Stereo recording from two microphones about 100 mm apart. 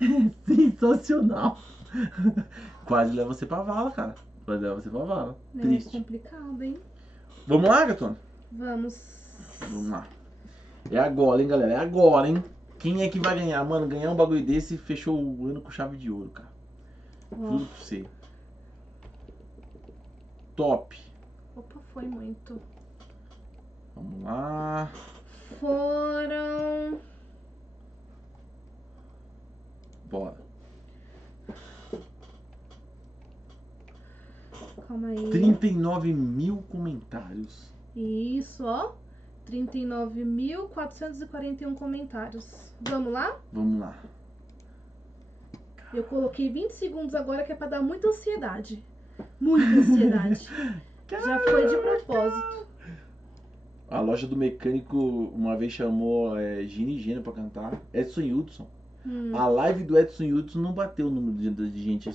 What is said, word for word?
Sensacional. Quase leva você pra vala, cara. Quase leva você pra vala. É triste. Complicado, hein? Vamos lá, gatona? Vamos. Vamos lá. É agora, hein, galera? É agora, hein? Quem é que vai ganhar? Mano, ganhar um bagulho desse fechou o ano com chave de ouro, cara. Oh. Juro pra você. Top. Opa, foi muito. Vamos lá. Foram... Bora. Calma aí. trinta e nove mil comentários. Isso, ó. trinta e nove mil quatrocentos e quarenta e um comentários. Vamos lá? Vamos lá. Eu coloquei vinte segundos agora que é pra dar muita ansiedade. Muita ansiedade. Já foi de propósito. A loja do mecânico uma vez chamou é, Gina e Gina pra cantar. Edson Hudson. Hum. A live do Edson Hudson não bateu o número de, de gente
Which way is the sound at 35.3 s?
5° right (ahead or behind).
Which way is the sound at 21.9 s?
20° left (ahead or behind).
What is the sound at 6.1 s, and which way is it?
A woman's voice, 20° left (ahead or behind).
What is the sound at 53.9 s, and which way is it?
Speech, 5° right (ahead or behind).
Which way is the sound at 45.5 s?
35° left (ahead or behind).